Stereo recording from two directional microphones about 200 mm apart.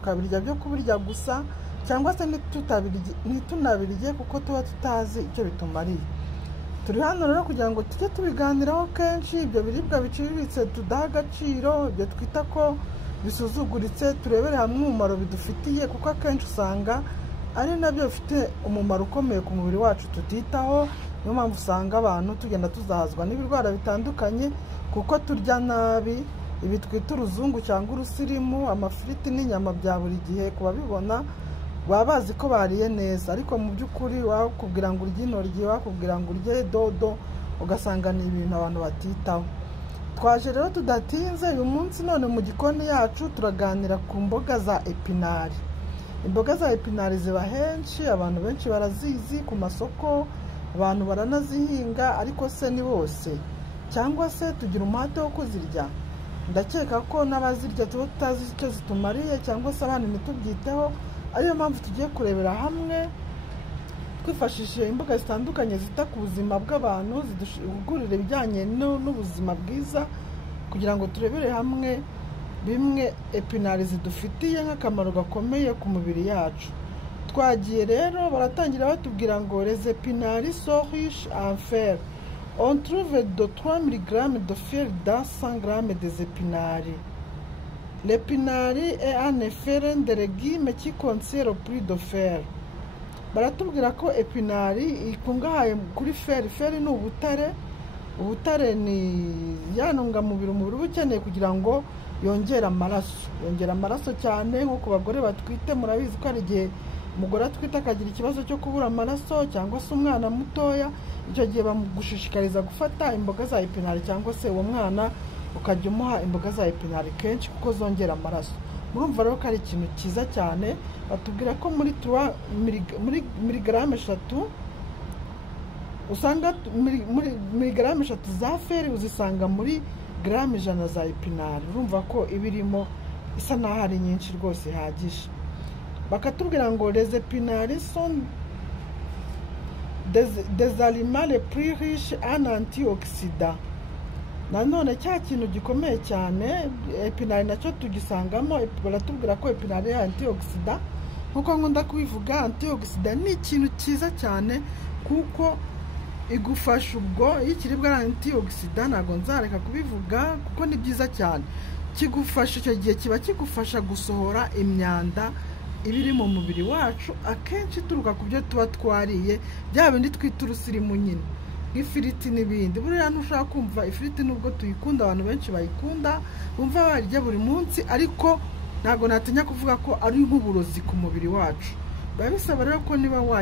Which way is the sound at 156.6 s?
55° left (ahead or behind).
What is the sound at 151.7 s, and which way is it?
Speech, 30° left (ahead or behind).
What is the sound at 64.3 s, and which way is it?
Speech, 25° left (ahead or behind).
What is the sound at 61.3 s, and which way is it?
Speech, 15° left (ahead or behind).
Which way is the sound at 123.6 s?
30° left (ahead or behind).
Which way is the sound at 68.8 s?
25° left (ahead or behind).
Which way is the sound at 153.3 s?
55° left (ahead or behind).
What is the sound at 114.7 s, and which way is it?
Speech, 30° left (ahead or behind).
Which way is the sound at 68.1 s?
25° left (ahead or behind).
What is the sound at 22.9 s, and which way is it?
Speech, 15° left (ahead or behind).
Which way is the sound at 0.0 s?
15° left (ahead or behind).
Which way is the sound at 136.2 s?
30° left (ahead or behind).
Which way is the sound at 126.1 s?
30° left (ahead or behind).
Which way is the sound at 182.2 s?
55° left (ahead or behind).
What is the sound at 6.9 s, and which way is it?
Speech, 15° left (ahead or behind).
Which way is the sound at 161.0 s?
55° left (ahead or behind).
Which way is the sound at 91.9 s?
30° left (ahead or behind).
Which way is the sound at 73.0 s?
25° left (ahead or behind).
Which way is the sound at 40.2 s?
15° left (ahead or behind).